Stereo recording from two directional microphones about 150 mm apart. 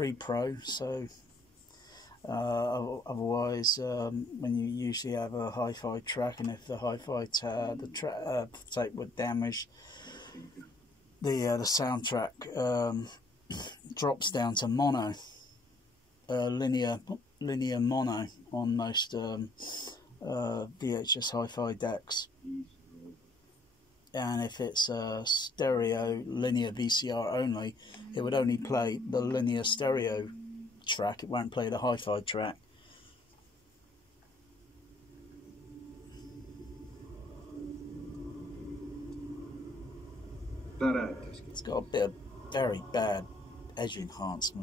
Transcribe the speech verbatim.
pre-pro, so uh, otherwise um, when you usually have a hi-fi track, and if the hi-fi ta the tra uh, tape would damage, the uh, the soundtrack um, drops down to mono, uh, linear linear mono on most um, uh, V H S hi-fi decks. And if it's a stereo linear V C R only, it would only play the linear stereo track, it won't play the hi-fi track. It's got a bit of very bad edge enhancement.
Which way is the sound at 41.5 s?
30° left (ahead or behind).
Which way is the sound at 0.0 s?
25° left (ahead or behind).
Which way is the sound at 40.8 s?
5° left (ahead or behind).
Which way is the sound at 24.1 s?
25° left (ahead or behind).